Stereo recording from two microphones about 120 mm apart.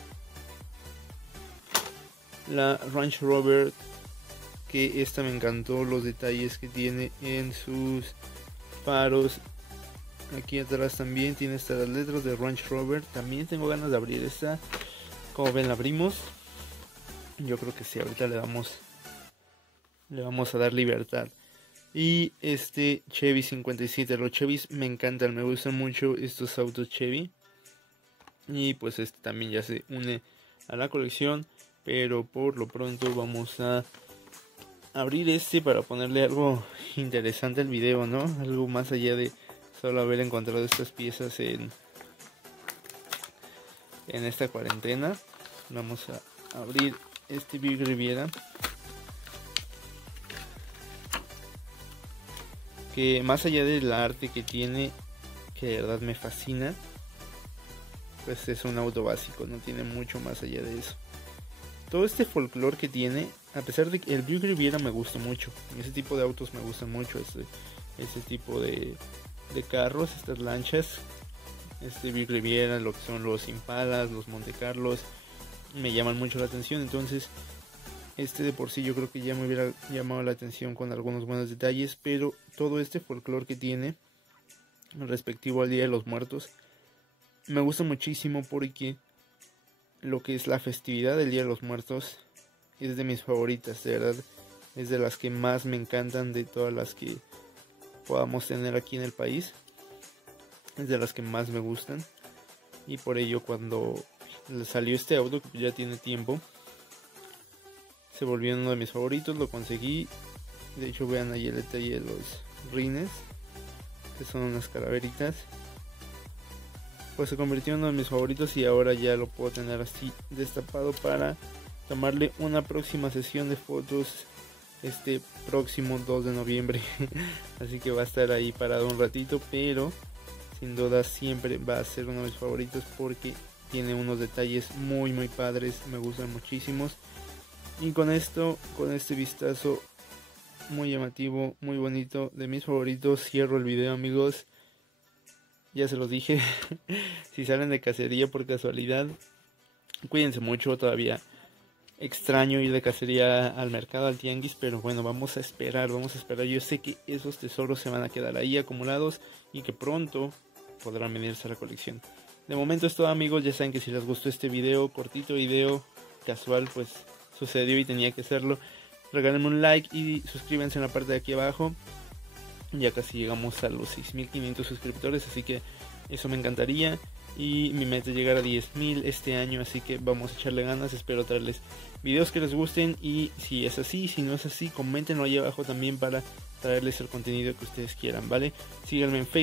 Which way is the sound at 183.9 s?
55° right (ahead or behind).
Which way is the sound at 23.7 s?
35° right (ahead or behind).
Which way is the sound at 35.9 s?
50° right (ahead or behind).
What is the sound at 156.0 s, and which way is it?
Speech, 40° right (ahead or behind).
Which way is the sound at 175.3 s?
50° right (ahead or behind).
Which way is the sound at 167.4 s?
50° right (ahead or behind).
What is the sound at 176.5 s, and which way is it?
Speech, 45° right (ahead or behind).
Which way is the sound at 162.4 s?
45° right (ahead or behind).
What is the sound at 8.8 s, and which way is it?
Speech, 45° right (ahead or behind).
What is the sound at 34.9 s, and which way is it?
Speech, 45° right (ahead or behind).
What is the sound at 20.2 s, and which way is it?
Speech, 40° right (ahead or behind).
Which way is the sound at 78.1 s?
30° right (ahead or behind).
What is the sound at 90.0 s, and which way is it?
Speech, 35° right (ahead or behind).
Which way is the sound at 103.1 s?
35° right (ahead or behind).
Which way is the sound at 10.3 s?
25° right (ahead or behind).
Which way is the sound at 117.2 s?
30° right (ahead or behind).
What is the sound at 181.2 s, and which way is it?
Speech, 55° right (ahead or behind).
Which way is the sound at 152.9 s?
50° right (ahead or behind).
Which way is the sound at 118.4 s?
40° right (ahead or behind).